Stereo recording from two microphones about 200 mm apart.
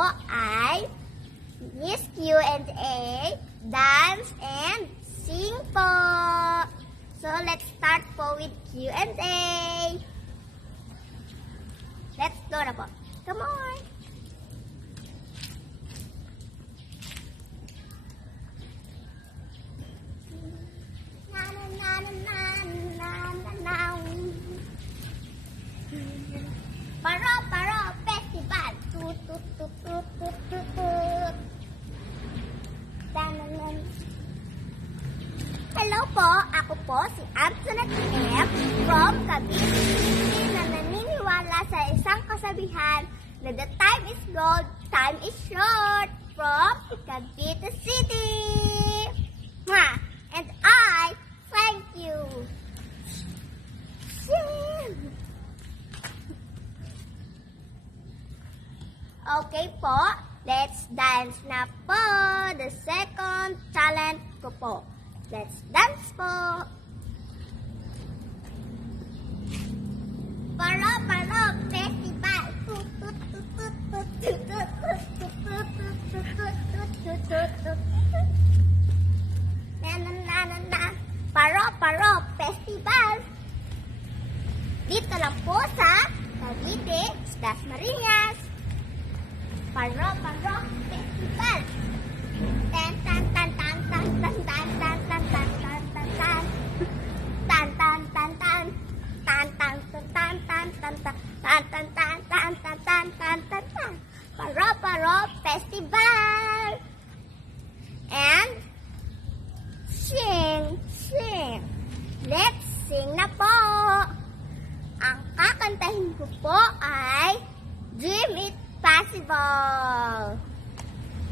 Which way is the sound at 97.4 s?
5° right (ahead or behind).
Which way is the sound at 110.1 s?
5° right (ahead or behind).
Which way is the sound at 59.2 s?
5° right (ahead or behind).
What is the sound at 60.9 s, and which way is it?
Child singing, 5° right (ahead or behind).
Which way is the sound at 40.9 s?
10° right (ahead or behind).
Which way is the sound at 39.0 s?
10° right (ahead or behind).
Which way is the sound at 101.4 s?
5° right (ahead or behind).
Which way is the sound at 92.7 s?
Centre (ahead or behind).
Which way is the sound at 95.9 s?
15° left (ahead or behind).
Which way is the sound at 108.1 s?
5° right (ahead or behind).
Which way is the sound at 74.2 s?
Centre (ahead or behind).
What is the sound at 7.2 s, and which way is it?
A woman's voice, 5° right (ahead or behind).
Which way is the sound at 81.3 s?
10° right (ahead or behind).